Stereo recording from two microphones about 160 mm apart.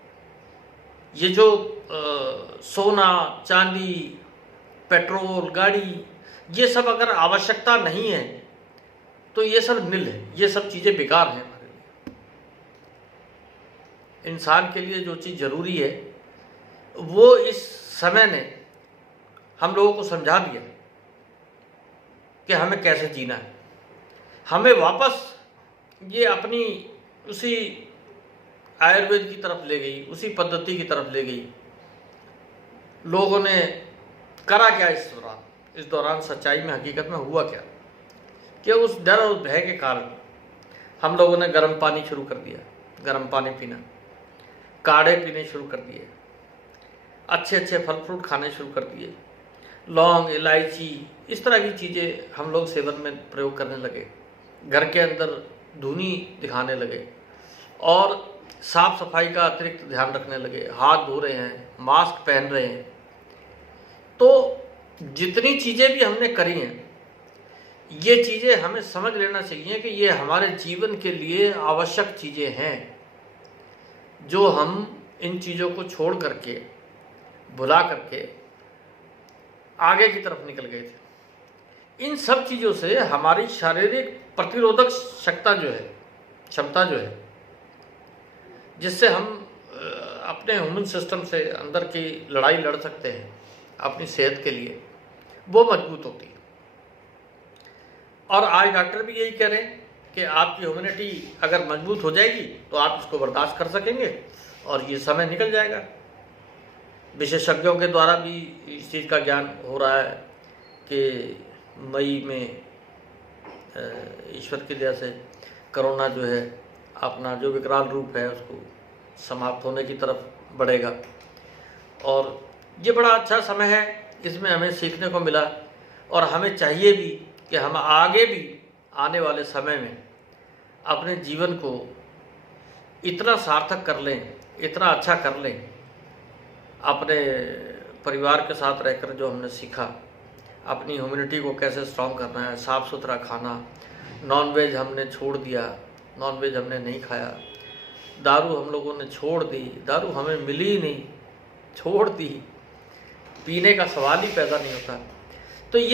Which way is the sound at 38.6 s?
15° left (ahead or behind).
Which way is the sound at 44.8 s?
15° left (ahead or behind).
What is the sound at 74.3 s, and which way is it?
A man's voice, 15° left (ahead or behind).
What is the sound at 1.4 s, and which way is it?
A man's voice, 15° left (ahead or behind).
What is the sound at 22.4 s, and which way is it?
A man's voice, 15° left (ahead or behind).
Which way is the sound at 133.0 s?
15° left (ahead or behind).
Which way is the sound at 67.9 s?
15° left (ahead or behind).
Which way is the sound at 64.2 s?
15° left (ahead or behind).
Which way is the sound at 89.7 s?
15° left (ahead or behind).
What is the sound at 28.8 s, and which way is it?
A man's voice, 15° left (ahead or behind).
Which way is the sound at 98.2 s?
15° left (ahead or behind).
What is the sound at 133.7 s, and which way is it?
A man's voice, 15° left (ahead or behind).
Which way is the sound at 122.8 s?
15° left (ahead or behind).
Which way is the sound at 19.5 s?
15° left (ahead or behind).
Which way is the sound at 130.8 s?
15° left (ahead or behind).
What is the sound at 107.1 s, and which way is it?
A man's voice, 15° left (ahead or behind).